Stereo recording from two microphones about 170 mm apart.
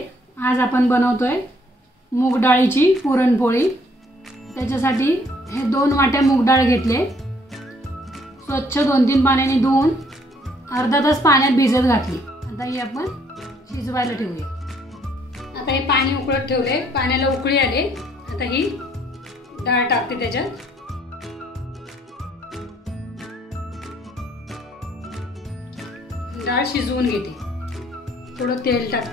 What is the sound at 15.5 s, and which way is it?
A woman's voice, 75° left (ahead or behind).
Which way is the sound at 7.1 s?
Centre (ahead or behind).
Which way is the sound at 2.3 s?
15° left (ahead or behind).